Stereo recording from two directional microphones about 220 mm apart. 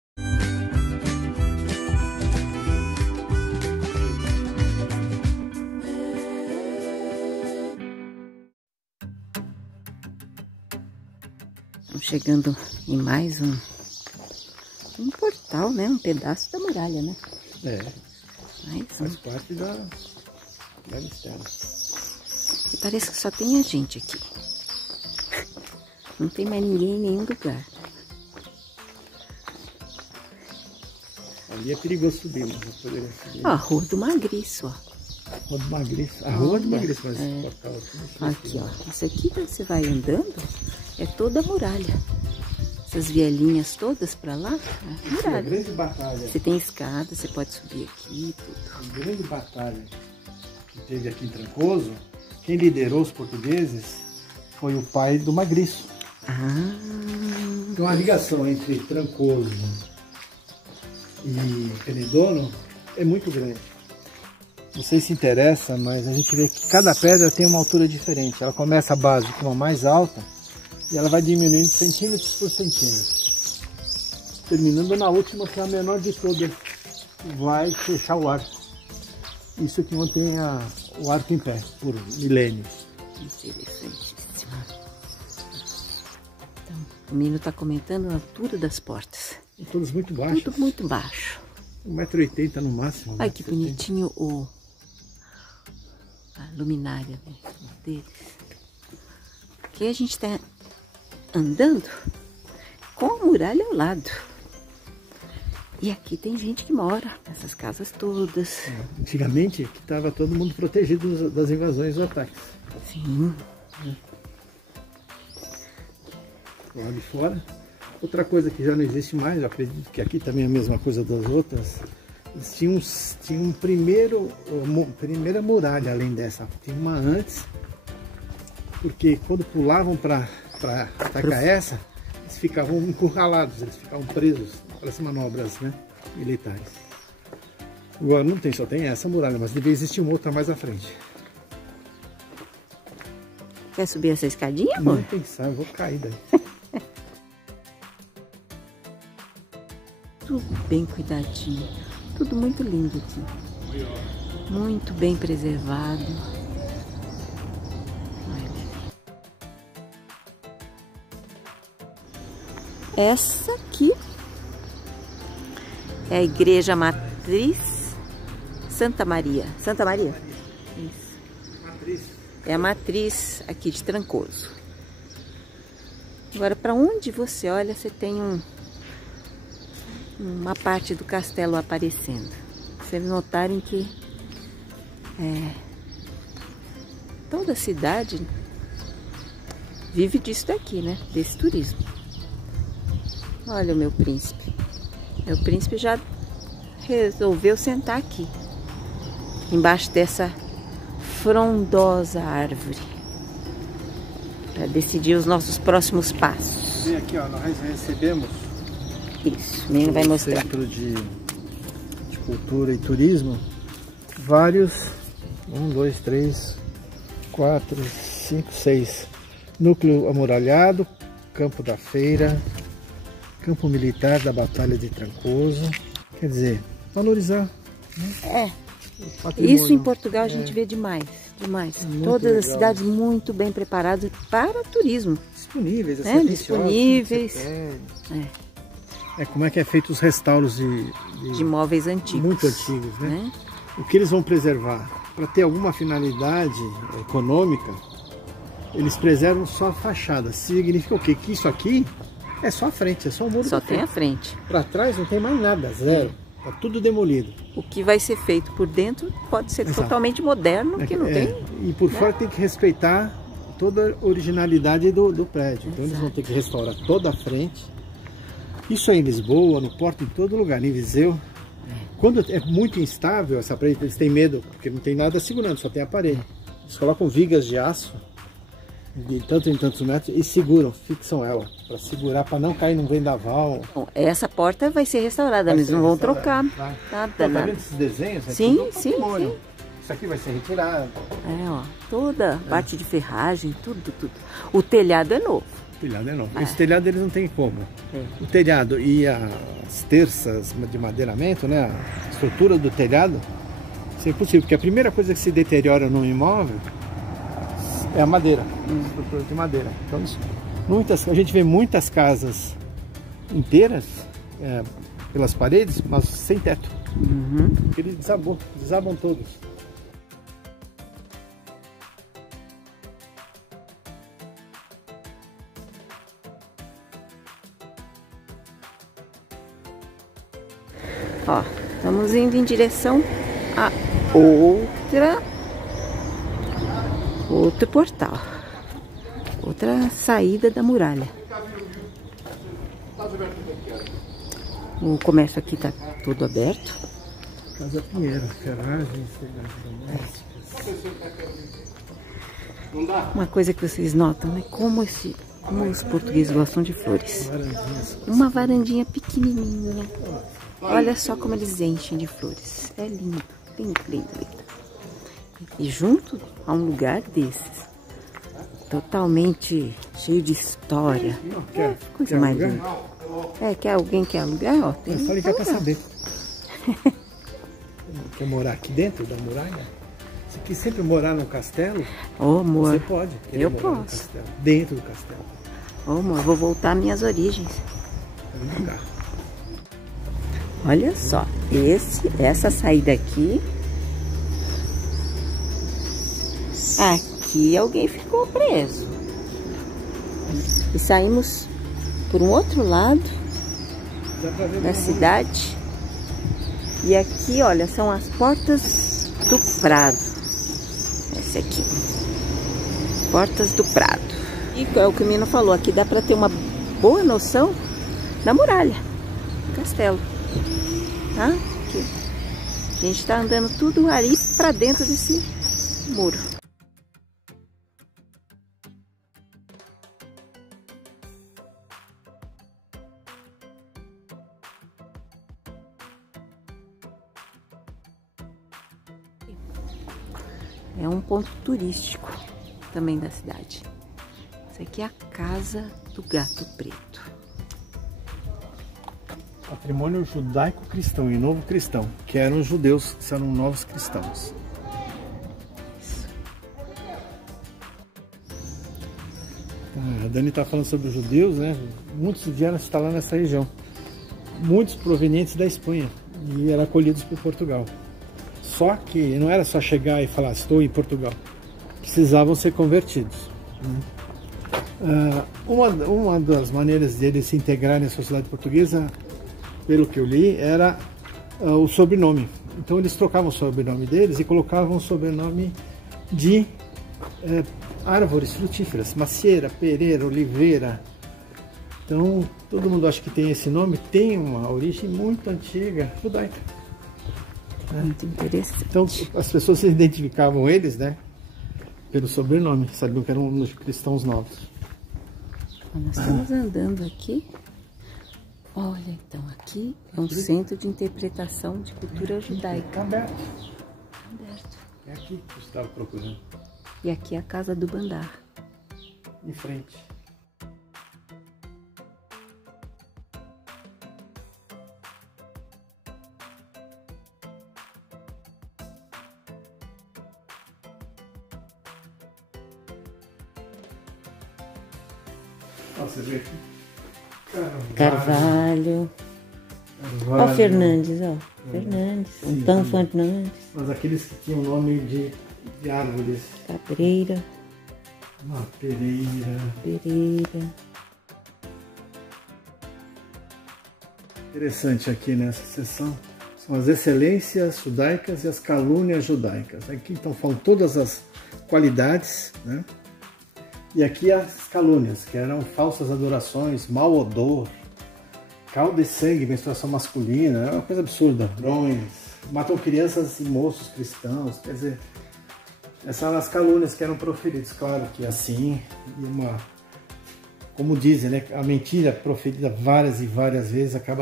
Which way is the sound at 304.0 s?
35° right (ahead or behind).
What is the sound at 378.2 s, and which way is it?
Speech, 40° left (ahead or behind).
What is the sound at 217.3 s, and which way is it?
Speech, 30° left (ahead or behind).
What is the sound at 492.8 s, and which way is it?
Speech, 40° right (ahead or behind).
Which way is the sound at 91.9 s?
40° left (ahead or behind).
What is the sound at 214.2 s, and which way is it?
Speech, 10° left (ahead or behind).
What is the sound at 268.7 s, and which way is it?
Speech, 30° left (ahead or behind).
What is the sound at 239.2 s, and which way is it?
Speech, 40° left (ahead or behind).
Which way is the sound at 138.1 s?
50° left (ahead or behind).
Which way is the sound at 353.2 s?
Centre (ahead or behind).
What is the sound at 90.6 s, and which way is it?
Speech, 5° left (ahead or behind).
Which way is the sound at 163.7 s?
15° left (ahead or behind).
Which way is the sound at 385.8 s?
5° left (ahead or behind).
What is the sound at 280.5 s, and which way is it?
Speech, 30° left (ahead or behind).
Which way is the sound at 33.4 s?
Centre (ahead or behind).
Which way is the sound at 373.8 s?
5° right (ahead or behind).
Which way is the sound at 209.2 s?
5° left (ahead or behind).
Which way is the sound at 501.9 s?
40° right (ahead or behind).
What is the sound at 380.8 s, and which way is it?
Speech, 50° left (ahead or behind).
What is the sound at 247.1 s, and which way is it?
Speech, 30° left (ahead or behind).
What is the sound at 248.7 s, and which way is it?
Speech, 35° left (ahead or behind).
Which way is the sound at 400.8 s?
15° left (ahead or behind).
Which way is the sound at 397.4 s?
5° left (ahead or behind).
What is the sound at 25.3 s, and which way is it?
Music, 10° left (ahead or behind).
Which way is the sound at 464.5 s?
25° right (ahead or behind).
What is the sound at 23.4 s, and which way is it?
Speech, centre (ahead or behind).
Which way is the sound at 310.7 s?
30° right (ahead or behind).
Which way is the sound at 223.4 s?
45° left (ahead or behind).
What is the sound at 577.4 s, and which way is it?
Speech, 20° right (ahead or behind).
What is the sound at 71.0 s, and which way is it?
Speech, 20° left (ahead or behind).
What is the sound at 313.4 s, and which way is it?
Speech, 40° right (ahead or behind).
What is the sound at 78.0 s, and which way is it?
Speech, 15° left (ahead or behind).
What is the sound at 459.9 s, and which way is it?
Speech, 40° right (ahead or behind).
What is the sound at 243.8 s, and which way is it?
Speech, 35° left (ahead or behind).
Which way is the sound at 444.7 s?
5° left (ahead or behind).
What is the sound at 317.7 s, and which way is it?
Speech, 45° right (ahead or behind).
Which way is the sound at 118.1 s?
50° left (ahead or behind).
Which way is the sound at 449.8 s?
25° right (ahead or behind).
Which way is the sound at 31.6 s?
40° left (ahead or behind).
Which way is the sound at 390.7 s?
10° left (ahead or behind).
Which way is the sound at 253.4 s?
Centre (ahead or behind).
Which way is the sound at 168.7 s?
Centre (ahead or behind).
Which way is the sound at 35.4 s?
45° left (ahead or behind).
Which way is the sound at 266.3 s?
25° left (ahead or behind).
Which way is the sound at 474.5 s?
20° right (ahead or behind).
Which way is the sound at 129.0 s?
50° left (ahead or behind).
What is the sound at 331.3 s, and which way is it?
Speech, 5° left (ahead or behind).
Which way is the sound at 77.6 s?
Centre (ahead or behind).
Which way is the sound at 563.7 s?
45° left (ahead or behind).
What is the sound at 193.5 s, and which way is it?
Speech, 20° left (ahead or behind).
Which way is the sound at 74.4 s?
15° left (ahead or behind).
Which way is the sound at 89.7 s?
35° left (ahead or behind).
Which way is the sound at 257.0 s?
35° left (ahead or behind).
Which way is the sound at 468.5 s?
35° right (ahead or behind).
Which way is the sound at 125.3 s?
45° left (ahead or behind).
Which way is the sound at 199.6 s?
Centre (ahead or behind).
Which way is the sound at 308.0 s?
30° right (ahead or behind).